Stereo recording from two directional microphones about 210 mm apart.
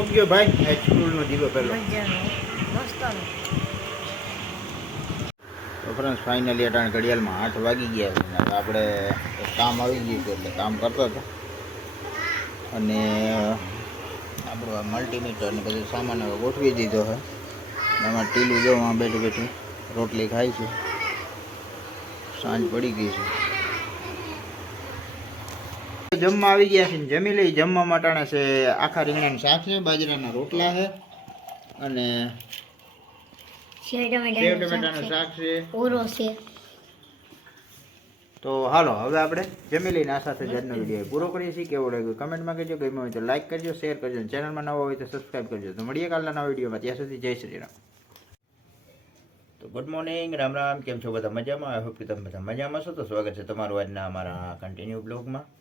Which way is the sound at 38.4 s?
15° left (ahead or behind).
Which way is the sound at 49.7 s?
Centre (ahead or behind).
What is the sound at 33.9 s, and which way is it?
Speech, 15° right (ahead or behind).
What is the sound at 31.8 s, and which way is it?
A man's voice, 25° left (ahead or behind).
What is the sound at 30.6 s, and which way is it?
Speech, 45° left (ahead or behind).